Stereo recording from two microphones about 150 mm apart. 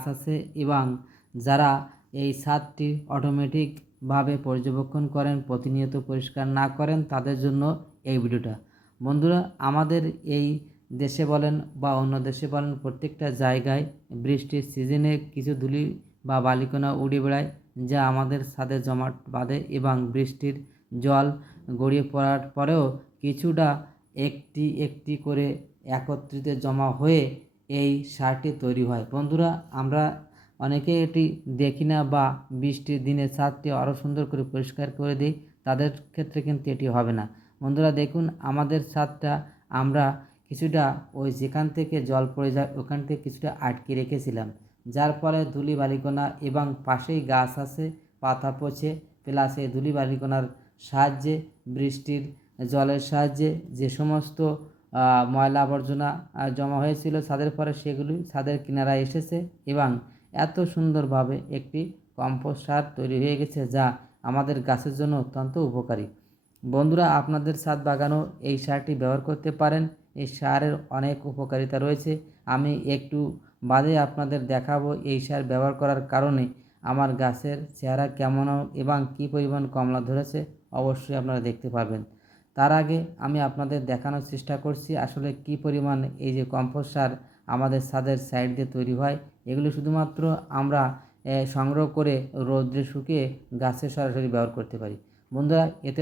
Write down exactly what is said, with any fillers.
আছে এবং যারা এই ছাদটি অটোমেটিকভাবে পর্যবেক্ষণ করেন, প্রতিনিয়ত পরিষ্কার না করেন, তাদের জন্য এই ভিডিওটা। বন্ধুরা, আমাদের এই দেশে বলেন বা অন্য দেশে বলেন, প্রত্যেকটা জায়গায় বৃষ্টির সিজনে কিছু ধুলি বা বালিকণা উড়ে বেড়ায়, যা আমাদের ছাদে জমাট বাঁধে এবং বৃষ্টির জল গড়িয়ে পড়ার পরেও কিছুটা একটি একটি করে একত্রিত জমা হয়ে এই সারটি তৈরি হয়। বন্ধুরা, আমরা অনেকে এটি দেখি না বা বৃষ্টির দিনে ছাদটি আরও সুন্দর করে পরিষ্কার করে দিই, তাদের ক্ষেত্রে কিন্তু এটি হবে না। বন্ধুরা দেখুন, আমাদের ছাদটা আমরা কিছুটা ওই যেখান থেকে জল পড়ে যায় ওখান থেকে কিছুটা আটকে রেখেছিলাম, যার ফলে ধুলি বালিকণা এবং পাশেই গাছ আছে, পাতা পচে প্লাস এই ধুলি বালিকণার সাহায্যে, বৃষ্টির জলের সাহায্যে যে সমস্ত ময়লা আবর্জনা জমা হয়েছিল ছাদের পরে, সেগুলি ছাদের কিনারায় এসেছে এবং এত সুন্দরভাবে একটি কম্পোস্ট সার তৈরি হয়ে গেছে, যা আমাদের গাছের জন্য অত্যন্ত উপকারী। বন্ধুরা, আপনাদের ছাদ বাগানও এই সারটি ব্যবহার করতে পারেন। এই সারের অনেক উপকারিতা রয়েছে, আমি একটু বাদে আপনাদের দেখাবো এই সার ব্যবহার করার কারণে আমার গাছের চেহারা কেমন এবং কী পরিমাণ কমলা ধরেছে, অবশ্যই আপনারা দেখতে পারবেন। তার আগে আমি আপনাদের দেখানোর চেষ্টা করছি আসলে কী পরিমাণ এই যে কম্পোস্ট সার আমাদের ছাদের সাইড দিয়ে তৈরি হয়। এগুলো শুধুমাত্র আমরা সংগ্রহ করে রৌদ্রে শুকিয়ে গাছে সরাসরি ব্যবহার করতে পারি। বন্ধুরা, এতে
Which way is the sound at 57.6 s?
15° right (ahead or behind).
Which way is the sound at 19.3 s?
10° right (ahead or behind).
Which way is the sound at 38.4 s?
10° right (ahead or behind).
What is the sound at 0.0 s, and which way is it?
Speech, 10° right (ahead or behind).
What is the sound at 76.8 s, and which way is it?
Speech, 15° right (ahead or behind).